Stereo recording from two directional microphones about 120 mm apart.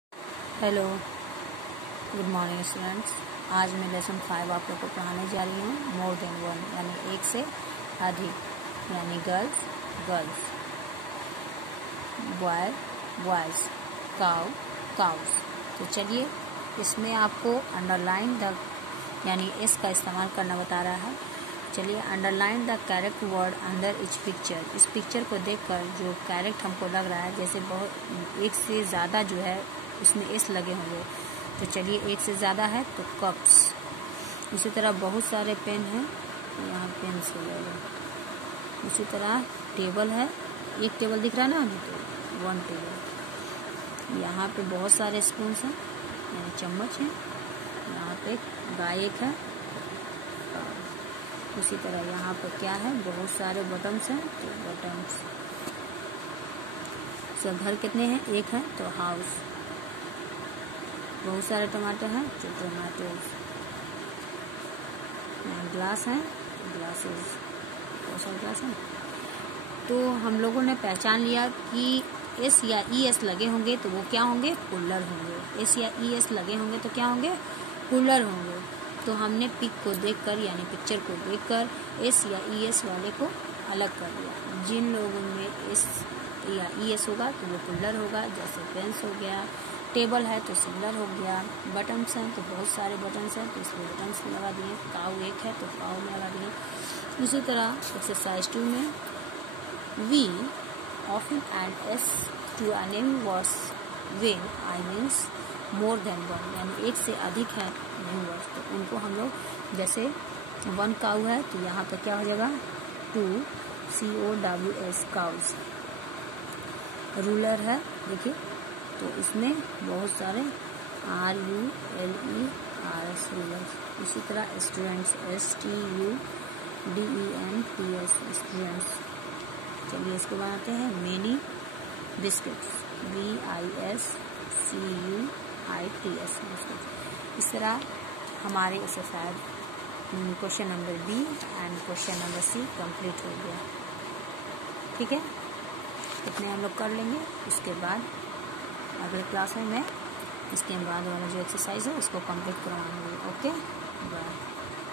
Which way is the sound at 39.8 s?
35° right (ahead or behind).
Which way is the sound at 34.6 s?
40° right (ahead or behind).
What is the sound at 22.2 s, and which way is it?
Speech, 35° right (ahead or behind).